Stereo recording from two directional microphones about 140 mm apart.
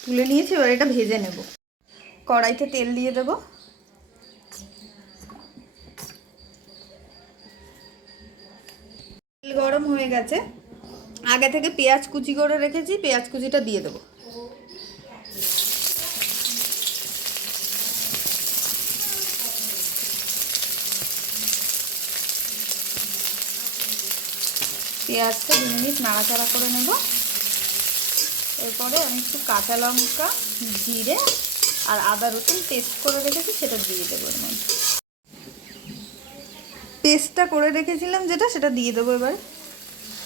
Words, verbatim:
তুলে নিয়েছি, এবার এটা ভেজে নেব। কড়াইতে তেল দিয়ে দেব। তেল গরম হয়ে গেছে, আগে থেকে পেঁয়াজ কুচি করে রেখেছি, পেঁয়াজ কুচিটা দিয়ে দেব। পেঁয়াজটা দু মিনিট নাড়াচাড়া করে নেব। এরপরে আমি একটু কাঁচা লঙ্কা, জিরে আর আদা রসুন পেস্ট করে রেখেছি সেটা দিয়ে দেবো এর মধ্যে। পেস্টটা করে রেখেছিলাম যেটা, সেটা দিয়ে দেবো এবার।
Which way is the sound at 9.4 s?
45° right (ahead or behind).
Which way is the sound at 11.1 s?
35° right (ahead or behind).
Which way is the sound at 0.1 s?
15° right (ahead or behind).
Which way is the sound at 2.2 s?
25° right (ahead or behind).